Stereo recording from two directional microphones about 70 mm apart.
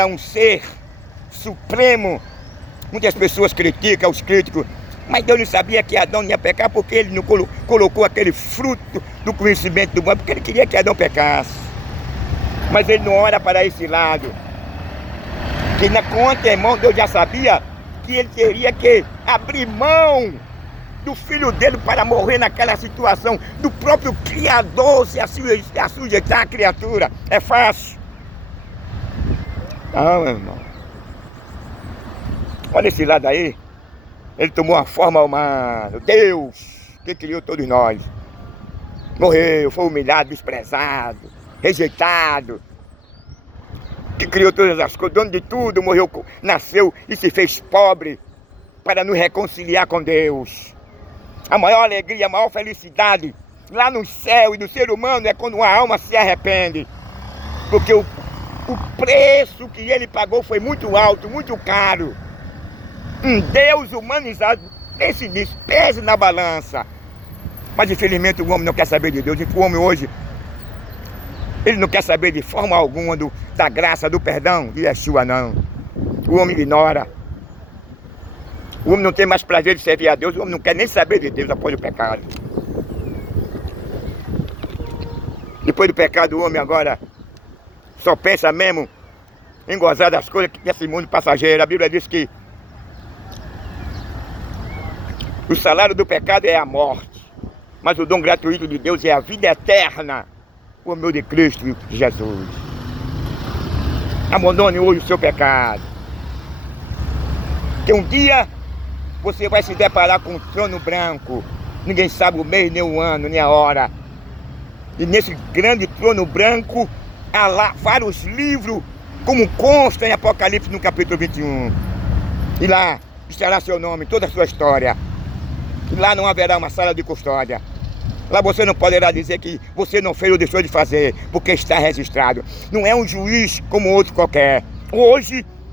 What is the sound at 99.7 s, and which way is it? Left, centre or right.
Speech, centre.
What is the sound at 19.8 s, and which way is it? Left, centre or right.
Speech, left.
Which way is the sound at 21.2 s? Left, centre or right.
Left.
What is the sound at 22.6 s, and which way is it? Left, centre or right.
Speech, left.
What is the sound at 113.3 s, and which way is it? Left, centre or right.
Speech, left.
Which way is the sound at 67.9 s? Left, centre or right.
Left.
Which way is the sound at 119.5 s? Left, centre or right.
Left.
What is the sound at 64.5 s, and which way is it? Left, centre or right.
Speech, left.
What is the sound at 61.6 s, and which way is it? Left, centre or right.
Speech, left.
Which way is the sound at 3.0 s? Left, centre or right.
Left.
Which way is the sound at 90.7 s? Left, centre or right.
Left.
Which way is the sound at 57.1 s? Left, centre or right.
Left.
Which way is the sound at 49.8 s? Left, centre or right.
Left.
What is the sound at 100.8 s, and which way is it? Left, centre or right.
A man's voice, left.